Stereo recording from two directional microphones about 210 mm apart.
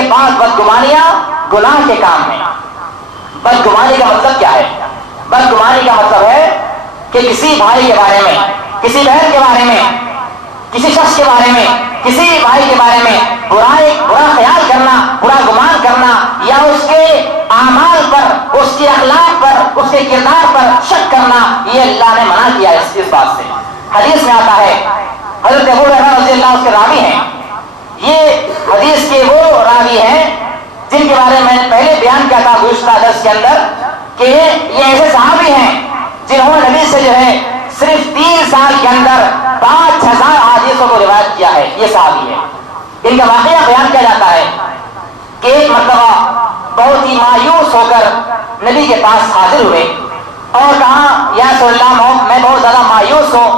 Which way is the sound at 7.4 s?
25° left (ahead or behind).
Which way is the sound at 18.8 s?
20° left (ahead or behind).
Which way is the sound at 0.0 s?
15° left (ahead or behind).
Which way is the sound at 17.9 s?
15° left (ahead or behind).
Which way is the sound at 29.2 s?
20° left (ahead or behind).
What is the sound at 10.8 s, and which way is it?
A man's voice, 15° left (ahead or behind).